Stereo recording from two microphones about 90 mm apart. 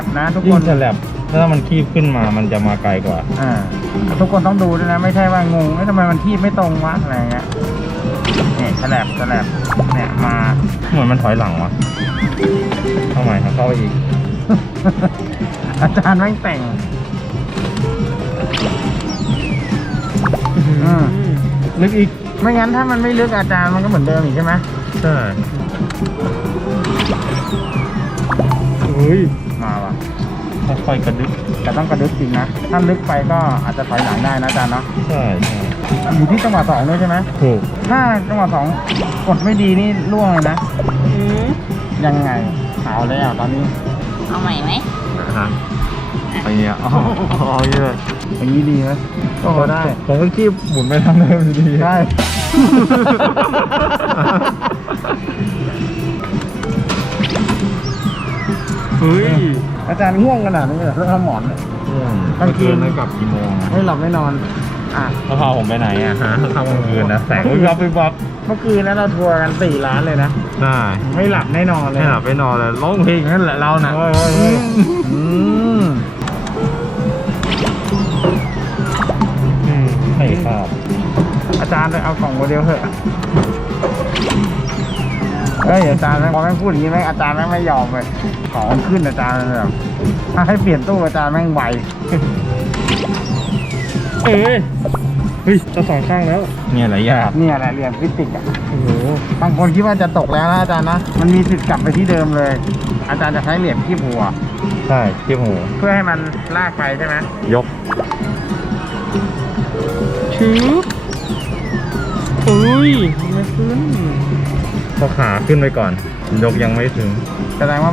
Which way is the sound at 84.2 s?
5° left (ahead or behind).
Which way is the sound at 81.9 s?
10° left (ahead or behind).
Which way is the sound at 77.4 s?
5° left (ahead or behind).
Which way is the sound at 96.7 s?
10° left (ahead or behind).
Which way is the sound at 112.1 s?
Centre (ahead or behind).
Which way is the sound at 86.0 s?
15° left (ahead or behind).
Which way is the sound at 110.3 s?
5° left (ahead or behind).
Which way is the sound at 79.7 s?
20° left (ahead or behind).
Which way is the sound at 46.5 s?
10° left (ahead or behind).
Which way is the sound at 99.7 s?
10° left (ahead or behind).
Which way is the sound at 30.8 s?
10° left (ahead or behind).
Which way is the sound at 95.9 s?
25° left (ahead or behind).